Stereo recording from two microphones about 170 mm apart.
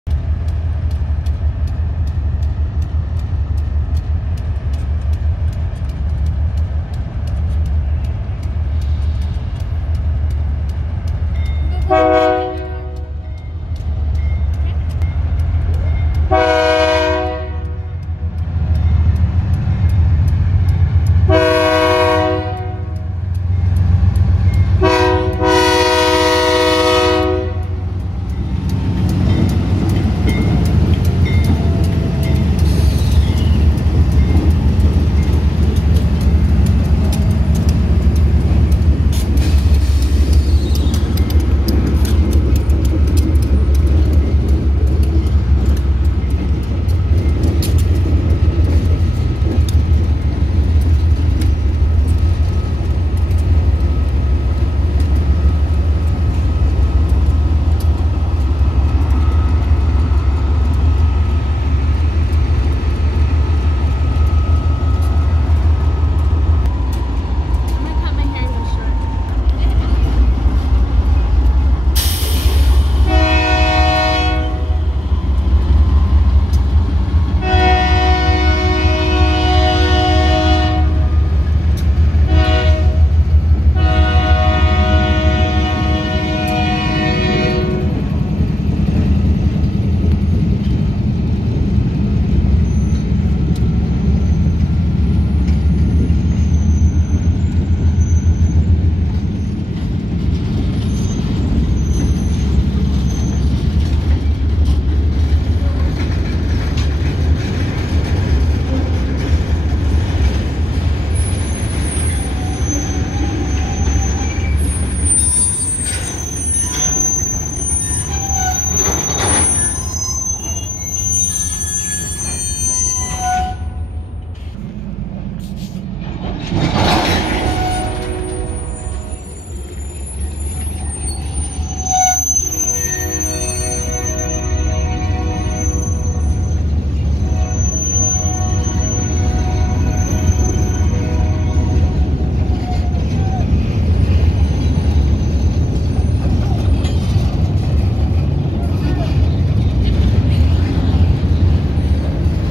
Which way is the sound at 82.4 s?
35° left (ahead or behind).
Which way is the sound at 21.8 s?
10° right (ahead or behind).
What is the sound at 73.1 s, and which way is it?
Train, 40° left (ahead or behind).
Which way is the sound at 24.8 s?
20° right (ahead or behind).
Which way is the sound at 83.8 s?
35° left (ahead or behind).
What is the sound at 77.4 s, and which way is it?
Music, 45° left (ahead or behind).